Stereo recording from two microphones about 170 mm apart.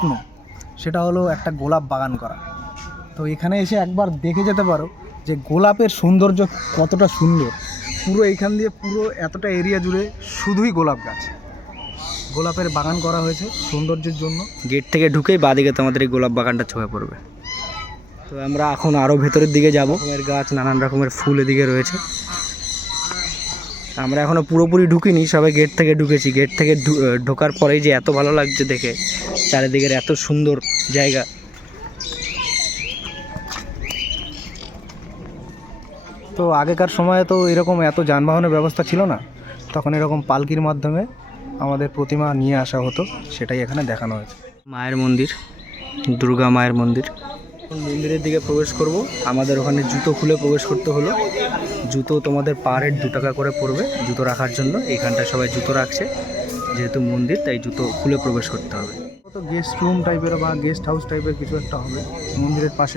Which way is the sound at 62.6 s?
50° left (ahead or behind).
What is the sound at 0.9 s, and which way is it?
Speech, 10° left (ahead or behind).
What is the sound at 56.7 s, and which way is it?
Speech, 5° right (ahead or behind).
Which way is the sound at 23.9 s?
15° right (ahead or behind).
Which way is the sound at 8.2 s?
20° left (ahead or behind).